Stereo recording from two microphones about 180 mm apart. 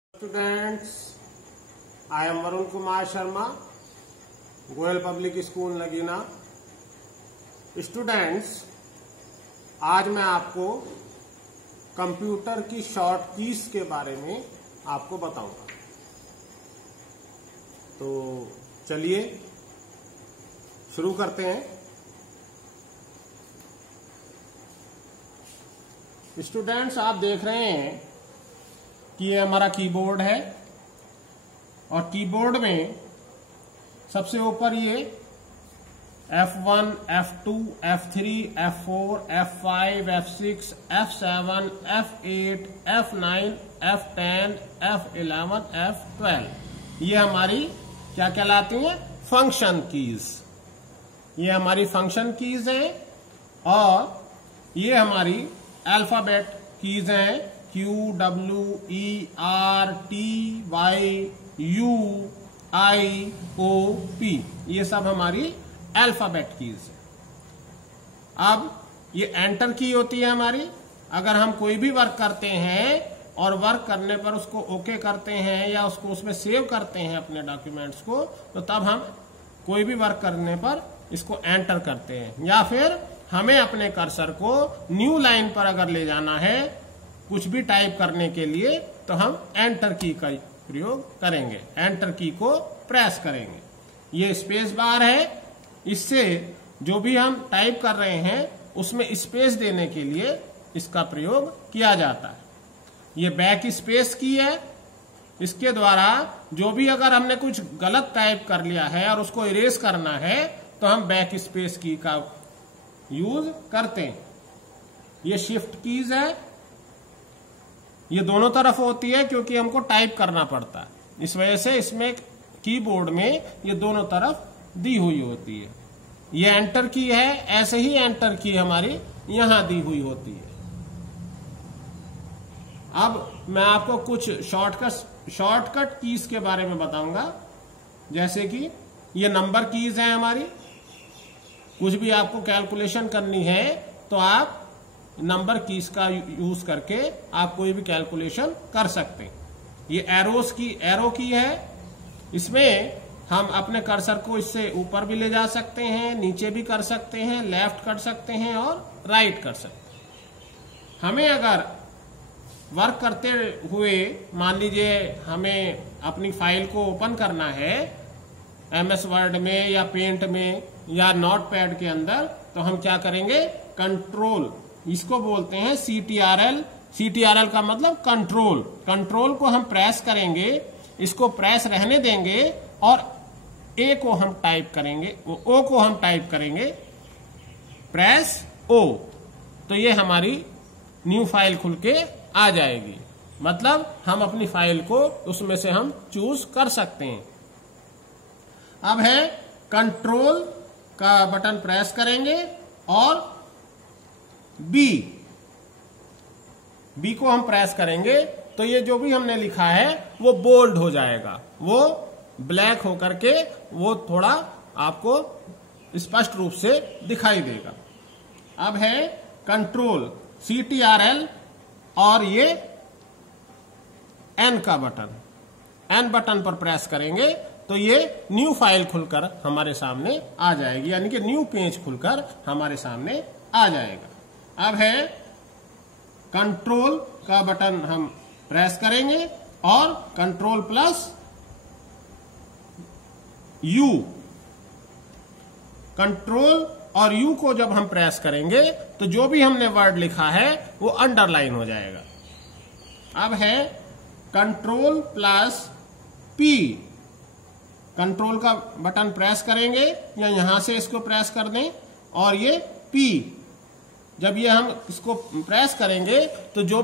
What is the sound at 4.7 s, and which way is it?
A man's voice, 20° left (ahead or behind).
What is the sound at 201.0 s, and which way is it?
A man's voice, 30° left (ahead or behind).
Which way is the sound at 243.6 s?
40° left (ahead or behind).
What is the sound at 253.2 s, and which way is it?
Speech, 35° left (ahead or behind).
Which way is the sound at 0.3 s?
20° left (ahead or behind).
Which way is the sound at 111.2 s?
35° left (ahead or behind).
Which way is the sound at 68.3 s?
35° left (ahead or behind).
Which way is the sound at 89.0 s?
40° left (ahead or behind).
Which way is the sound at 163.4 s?
35° left (ahead or behind).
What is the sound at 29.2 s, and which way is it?
A man's voice, 30° left (ahead or behind).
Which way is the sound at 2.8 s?
20° left (ahead or behind).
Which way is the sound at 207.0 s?
40° left (ahead or behind).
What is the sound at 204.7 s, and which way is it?
A man's voice, 35° left (ahead or behind).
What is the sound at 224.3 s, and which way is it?
A man's voice, 35° left (ahead or behind).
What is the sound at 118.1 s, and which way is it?
A man's voice, 40° left (ahead or behind).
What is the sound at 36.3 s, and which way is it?
A man's voice, 40° left (ahead or behind).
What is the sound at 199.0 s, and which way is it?
A woman's voice, 30° left (ahead or behind).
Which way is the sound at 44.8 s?
35° left (ahead or behind).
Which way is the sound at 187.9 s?
35° left (ahead or behind).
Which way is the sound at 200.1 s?
30° left (ahead or behind).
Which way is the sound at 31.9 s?
35° left (ahead or behind).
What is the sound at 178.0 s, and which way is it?
Speech, 40° left (ahead or behind).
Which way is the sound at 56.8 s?
35° left (ahead or behind).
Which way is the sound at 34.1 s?
35° left (ahead or behind).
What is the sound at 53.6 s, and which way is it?
Speech, 40° left (ahead or behind).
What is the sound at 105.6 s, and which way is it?
Speech, 40° left (ahead or behind).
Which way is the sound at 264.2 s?
40° left (ahead or behind).